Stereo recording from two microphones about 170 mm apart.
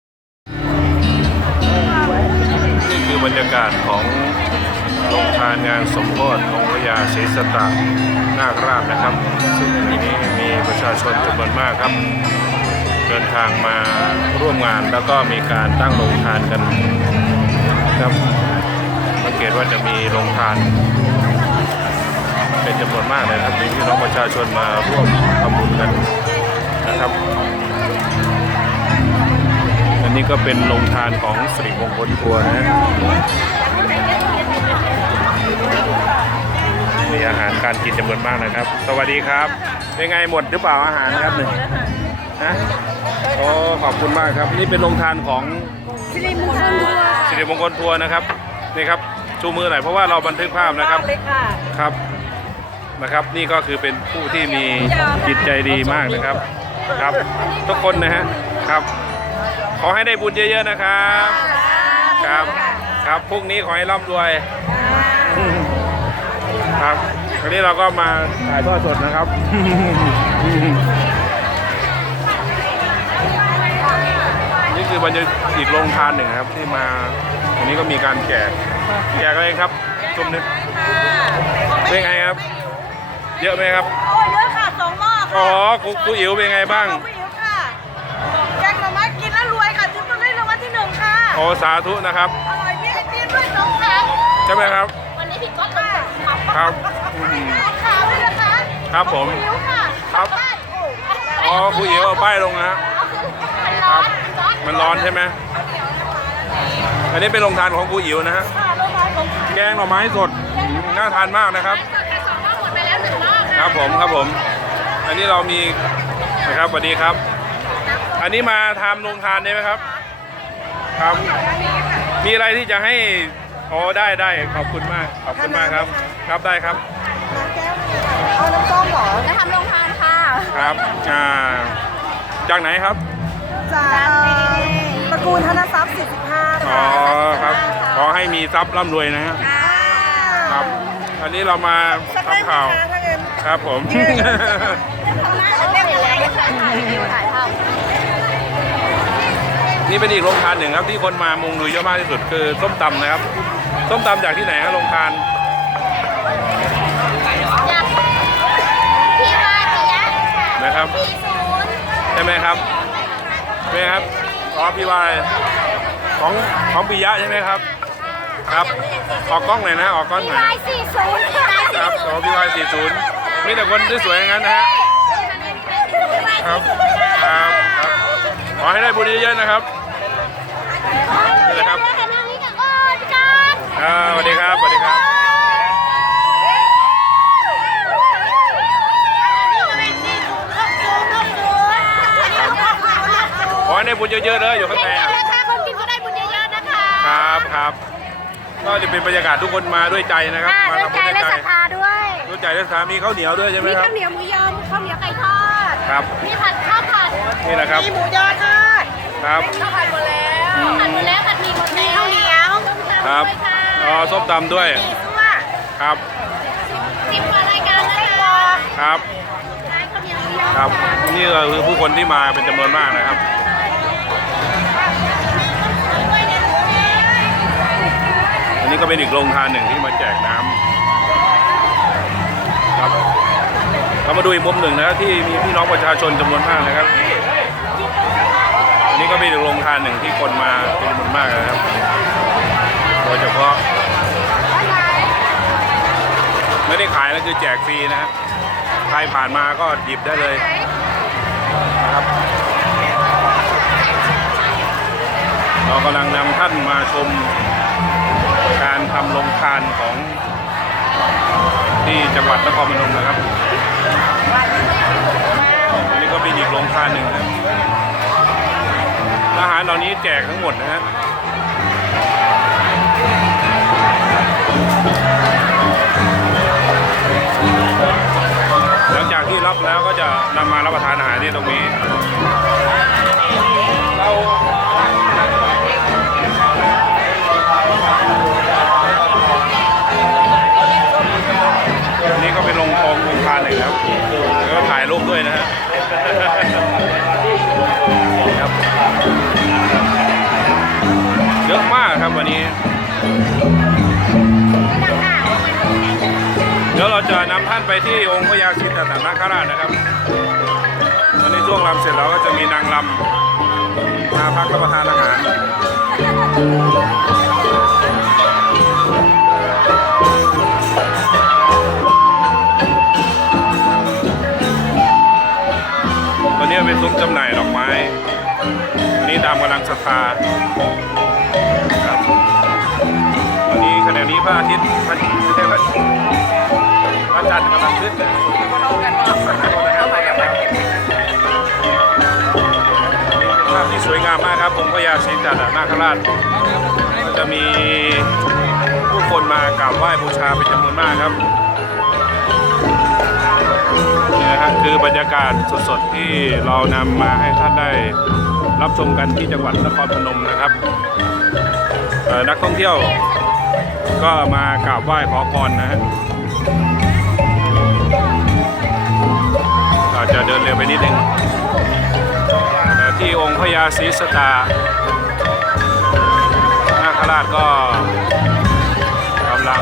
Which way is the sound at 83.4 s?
5° right (ahead or behind).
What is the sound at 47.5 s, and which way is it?
Speech, 5° right (ahead or behind).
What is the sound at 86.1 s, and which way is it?
Speech, centre (ahead or behind).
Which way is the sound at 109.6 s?
20° right (ahead or behind).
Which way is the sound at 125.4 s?
45° left (ahead or behind).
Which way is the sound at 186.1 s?
15° right (ahead or behind).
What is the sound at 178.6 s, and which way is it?
Speech, 5° right (ahead or behind).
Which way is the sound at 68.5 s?
20° right (ahead or behind).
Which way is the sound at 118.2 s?
Centre (ahead or behind).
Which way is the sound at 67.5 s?
5° right (ahead or behind).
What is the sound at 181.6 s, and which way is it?
Chatter, 40° left (ahead or behind).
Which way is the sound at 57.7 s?
10° right (ahead or behind).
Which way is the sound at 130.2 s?
15° left (ahead or behind).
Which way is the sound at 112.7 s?
55° right (ahead or behind).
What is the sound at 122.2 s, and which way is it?
Speech, 5° right (ahead or behind).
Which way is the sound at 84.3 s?
5° left (ahead or behind).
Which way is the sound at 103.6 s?
15° right (ahead or behind).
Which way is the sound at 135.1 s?
20° left (ahead or behind).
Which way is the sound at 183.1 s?
5° right (ahead or behind).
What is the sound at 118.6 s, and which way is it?
Speech, centre (ahead or behind).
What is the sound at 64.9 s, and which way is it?
Cattle, 60° right (ahead or behind).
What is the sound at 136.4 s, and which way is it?
Speech, 5° right (ahead or behind).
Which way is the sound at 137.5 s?
30° left (ahead or behind).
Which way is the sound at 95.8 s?
10° left (ahead or behind).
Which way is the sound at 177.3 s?
Centre (ahead or behind).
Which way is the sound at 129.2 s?
30° left (ahead or behind).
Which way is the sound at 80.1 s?
10° right (ahead or behind).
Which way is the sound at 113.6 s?
5° right (ahead or behind).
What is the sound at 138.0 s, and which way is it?
Speech, 10° right (ahead or behind).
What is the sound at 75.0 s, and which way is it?
Speech, centre (ahead or behind).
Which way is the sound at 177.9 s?
25° right (ahead or behind).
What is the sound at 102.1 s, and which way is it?
Speech, centre (ahead or behind).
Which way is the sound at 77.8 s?
10° right (ahead or behind).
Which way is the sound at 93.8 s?
Centre (ahead or behind).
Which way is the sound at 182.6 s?
15° left (ahead or behind).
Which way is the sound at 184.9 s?
10° left (ahead or behind).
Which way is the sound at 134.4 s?
10° left (ahead or behind).